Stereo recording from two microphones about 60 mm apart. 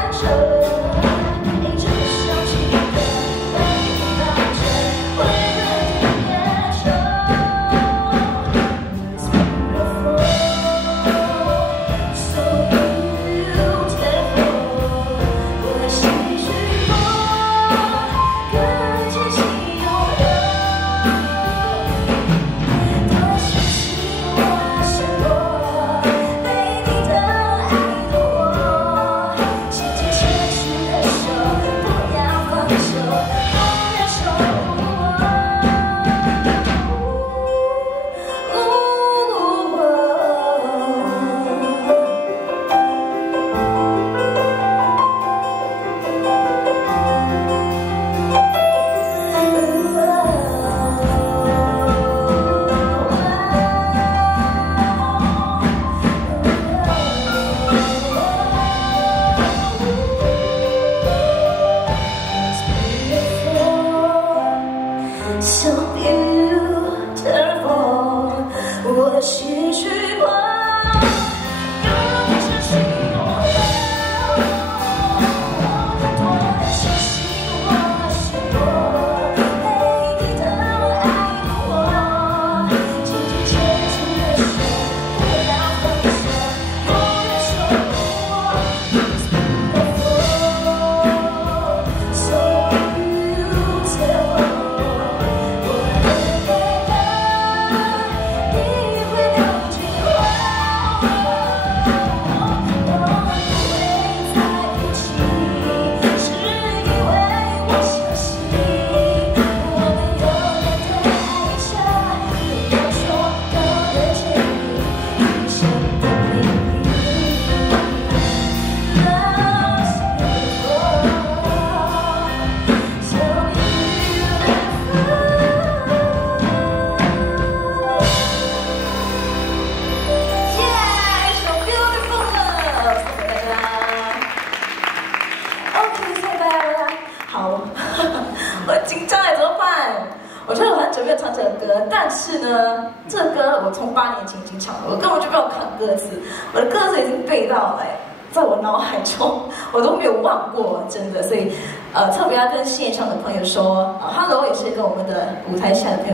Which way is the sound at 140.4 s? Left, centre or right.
Right.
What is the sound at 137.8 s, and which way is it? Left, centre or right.
Chuckle, right.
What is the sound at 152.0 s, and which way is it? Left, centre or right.
A woman's voice, right.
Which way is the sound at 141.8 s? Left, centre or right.
Right.